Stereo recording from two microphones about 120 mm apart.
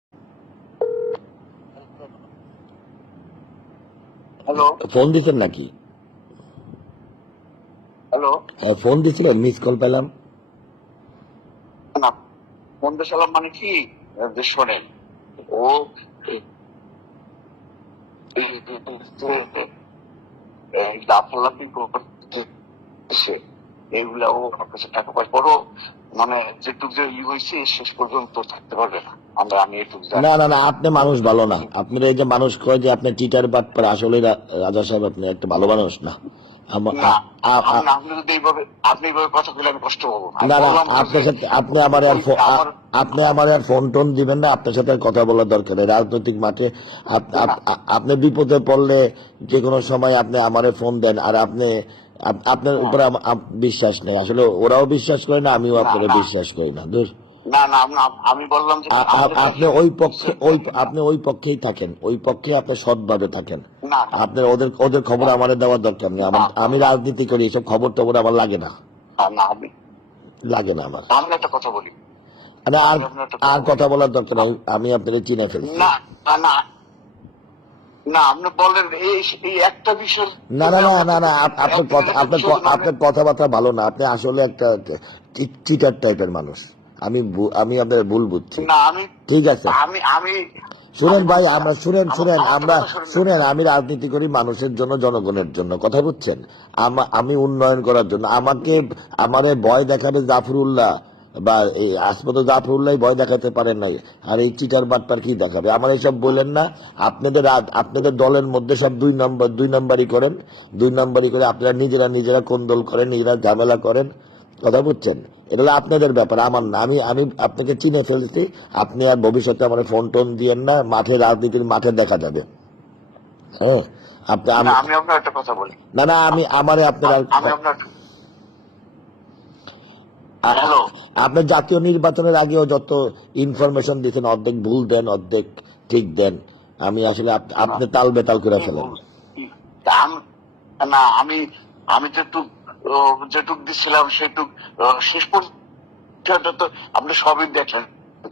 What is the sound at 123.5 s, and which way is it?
Speech, 40° left (ahead or behind).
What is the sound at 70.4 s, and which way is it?
A man's voice, 45° left (ahead or behind).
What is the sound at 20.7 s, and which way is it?
A woman's voice, 40° left (ahead or behind).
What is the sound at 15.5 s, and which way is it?
Speech, 65° left (ahead or behind).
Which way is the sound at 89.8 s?
20° left (ahead or behind).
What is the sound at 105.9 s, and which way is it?
A man's voice, 35° left (ahead or behind).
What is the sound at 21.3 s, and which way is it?
A man's voice, 35° left (ahead or behind).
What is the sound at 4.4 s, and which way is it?
A man's voice, 45° left (ahead or behind).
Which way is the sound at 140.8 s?
35° left (ahead or behind).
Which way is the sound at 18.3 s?
50° left (ahead or behind).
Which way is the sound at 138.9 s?
30° left (ahead or behind).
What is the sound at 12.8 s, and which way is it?
A man's voice, 55° left (ahead or behind).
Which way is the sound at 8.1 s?
45° left (ahead or behind).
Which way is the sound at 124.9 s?
25° left (ahead or behind).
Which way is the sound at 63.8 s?
45° left (ahead or behind).